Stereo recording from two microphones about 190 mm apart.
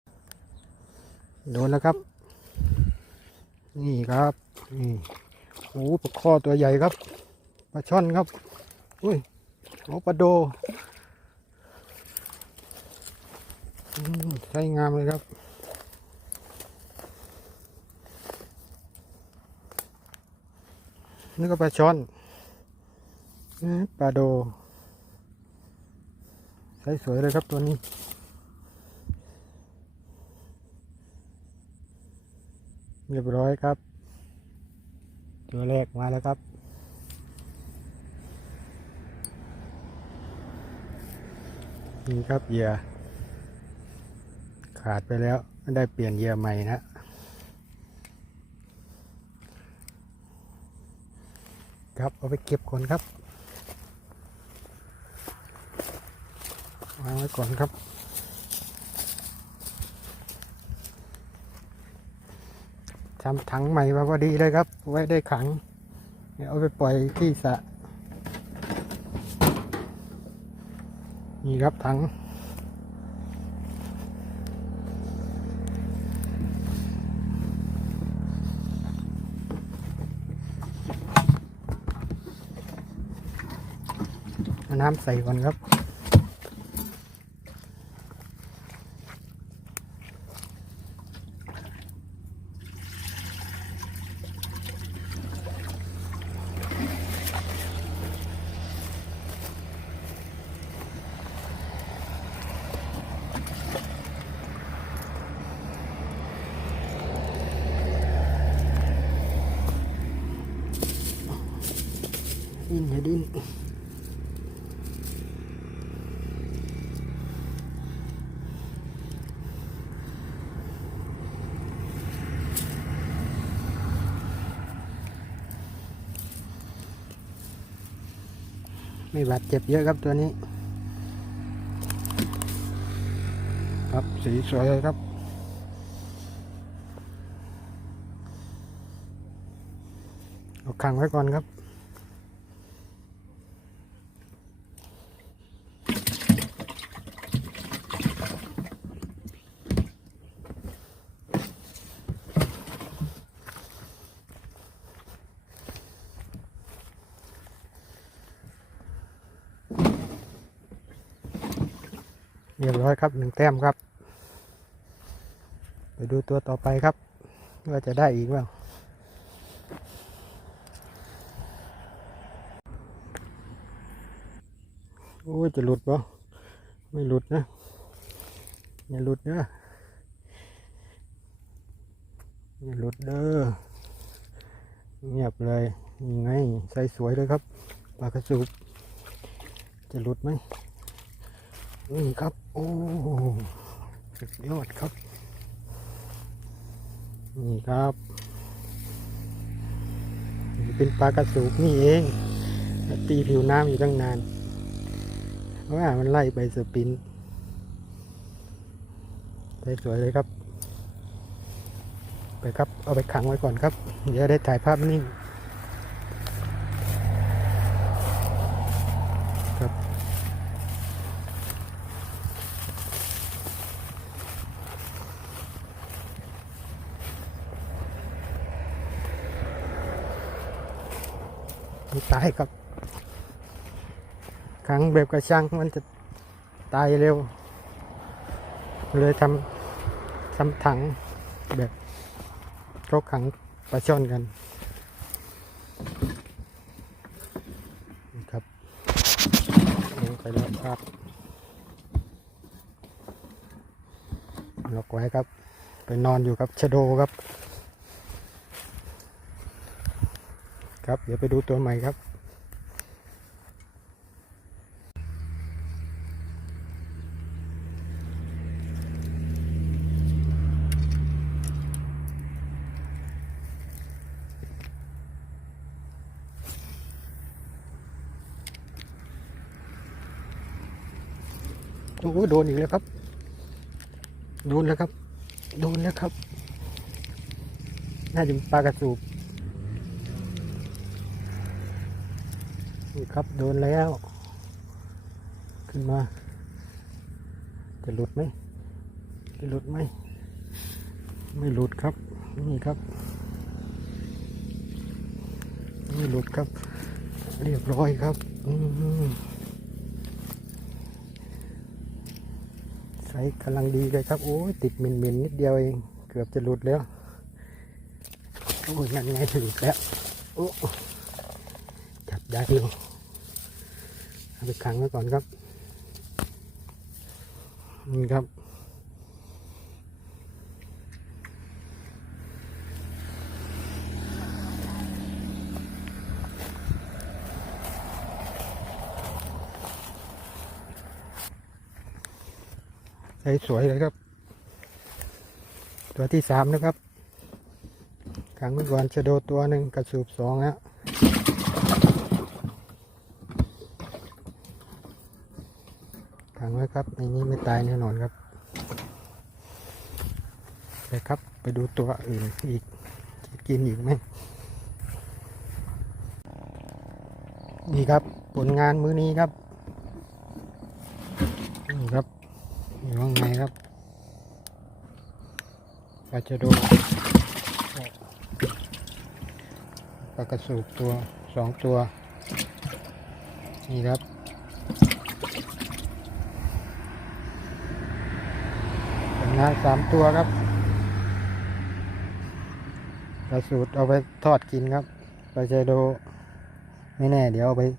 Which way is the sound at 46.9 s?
5° right (ahead or behind).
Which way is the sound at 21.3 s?
Centre (ahead or behind).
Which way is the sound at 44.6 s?
5° right (ahead or behind).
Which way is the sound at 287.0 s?
5° left (ahead or behind).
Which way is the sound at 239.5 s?
50° right (ahead or behind).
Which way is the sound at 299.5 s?
10° right (ahead or behind).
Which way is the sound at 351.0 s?
10° left (ahead or behind).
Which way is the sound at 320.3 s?
15° right (ahead or behind).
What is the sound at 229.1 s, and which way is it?
Vehicle, 60° right (ahead or behind).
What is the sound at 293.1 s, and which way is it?
Speech, 15° right (ahead or behind).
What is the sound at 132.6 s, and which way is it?
Vehicle, 60° right (ahead or behind).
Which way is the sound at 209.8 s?
10° right (ahead or behind).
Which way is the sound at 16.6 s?
Centre (ahead or behind).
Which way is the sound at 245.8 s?
25° left (ahead or behind).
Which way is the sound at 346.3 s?
10° right (ahead or behind).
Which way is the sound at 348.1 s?
Centre (ahead or behind).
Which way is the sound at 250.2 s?
5° right (ahead or behind).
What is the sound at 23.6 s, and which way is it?
Speech, centre (ahead or behind).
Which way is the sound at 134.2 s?
Centre (ahead or behind).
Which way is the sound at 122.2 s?
40° right (ahead or behind).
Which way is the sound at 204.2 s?
15° right (ahead or behind).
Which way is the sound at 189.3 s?
10° right (ahead or behind).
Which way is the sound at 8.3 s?
20° right (ahead or behind).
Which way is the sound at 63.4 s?
Centre (ahead or behind).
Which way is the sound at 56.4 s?
Centre (ahead or behind).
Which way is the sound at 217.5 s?
60° right (ahead or behind).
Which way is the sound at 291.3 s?
55° right (ahead or behind).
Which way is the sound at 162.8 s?
5° right (ahead or behind).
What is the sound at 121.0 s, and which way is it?
Vehicle, 30° right (ahead or behind).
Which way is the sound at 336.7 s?
65° right (ahead or behind).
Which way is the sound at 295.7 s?
20° right (ahead or behind).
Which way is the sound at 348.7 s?
Centre (ahead or behind).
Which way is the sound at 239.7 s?
65° right (ahead or behind).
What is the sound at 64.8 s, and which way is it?
Speech, 10° left (ahead or behind).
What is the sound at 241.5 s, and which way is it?
Speech, 10° left (ahead or behind).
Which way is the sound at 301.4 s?
10° right (ahead or behind).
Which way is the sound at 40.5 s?
10° left (ahead or behind).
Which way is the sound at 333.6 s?
40° left (ahead or behind).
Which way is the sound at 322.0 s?
5° right (ahead or behind).